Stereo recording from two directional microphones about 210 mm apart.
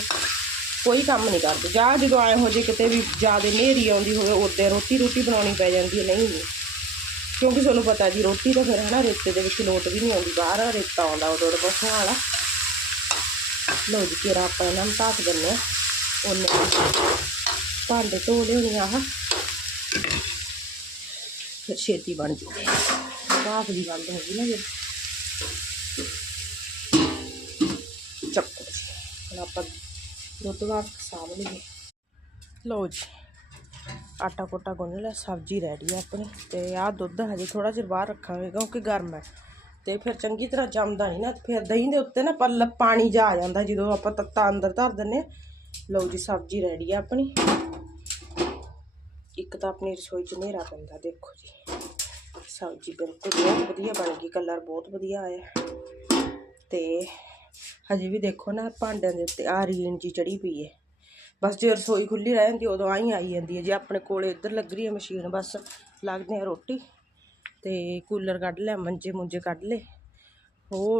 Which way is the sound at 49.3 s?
Centre (ahead or behind).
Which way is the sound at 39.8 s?
15° right (ahead or behind).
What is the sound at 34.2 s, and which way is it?
Speech, 5° right (ahead or behind).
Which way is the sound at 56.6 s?
10° right (ahead or behind).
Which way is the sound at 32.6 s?
Centre (ahead or behind).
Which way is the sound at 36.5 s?
10° right (ahead or behind).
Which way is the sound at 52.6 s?
15° right (ahead or behind).